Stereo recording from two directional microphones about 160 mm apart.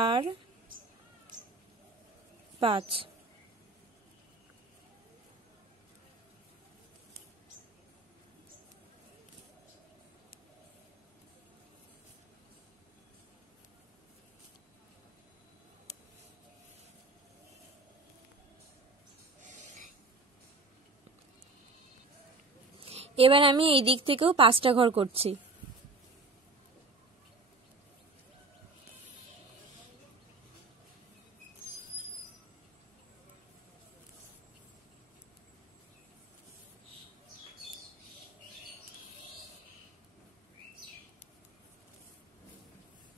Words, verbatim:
चार पाँच এবার আমি এই দিক থেকেও পাঁচটা ঘর করছি।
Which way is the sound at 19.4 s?
50° right (ahead or behind).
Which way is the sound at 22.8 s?
40° right (ahead or behind).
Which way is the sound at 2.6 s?
35° right (ahead or behind).